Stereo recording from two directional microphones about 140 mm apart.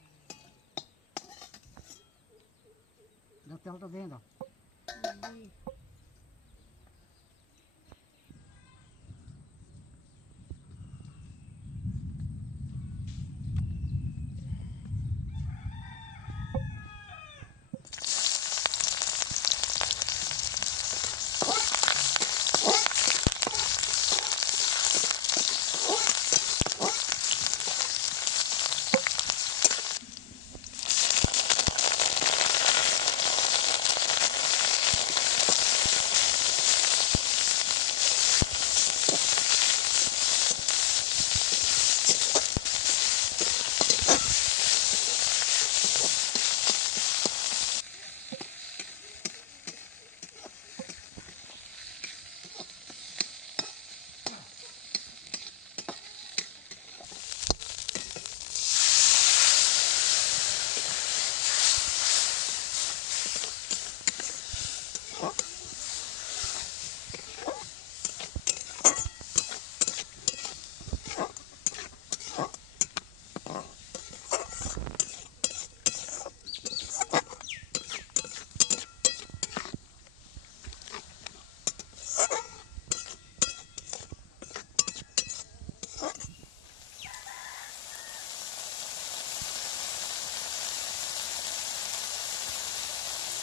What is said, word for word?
দাও তেলটা দিয়ে দাও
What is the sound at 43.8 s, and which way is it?
Stir, 45° left (ahead or behind).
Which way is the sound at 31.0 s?
40° left (ahead or behind).